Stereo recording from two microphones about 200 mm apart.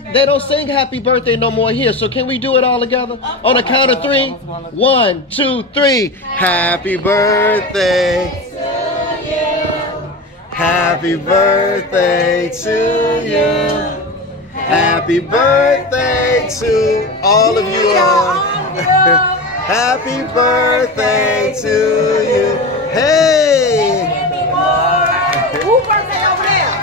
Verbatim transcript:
They don't sing happy birthday no more here, so can we do it all together? On a count of three. One, two, three. Happy birthday to you. Happy birthday to you. Happy birthday to all of you all. Happy birthday to you. Hey!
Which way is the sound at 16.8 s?
15° left (ahead or behind).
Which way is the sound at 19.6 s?
15° left (ahead or behind).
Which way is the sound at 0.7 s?
25° left (ahead or behind).